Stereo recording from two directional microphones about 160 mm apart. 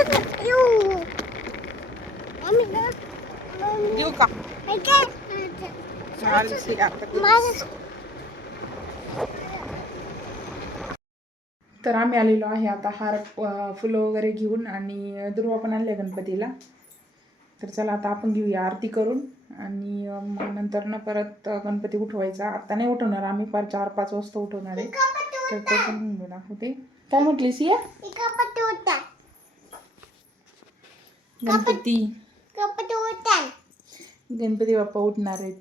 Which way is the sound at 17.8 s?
20° right (ahead or behind).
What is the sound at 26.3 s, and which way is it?
Speech, 25° right (ahead or behind).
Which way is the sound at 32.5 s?
10° right (ahead or behind).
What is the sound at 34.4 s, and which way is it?
Speech, 25° right (ahead or behind).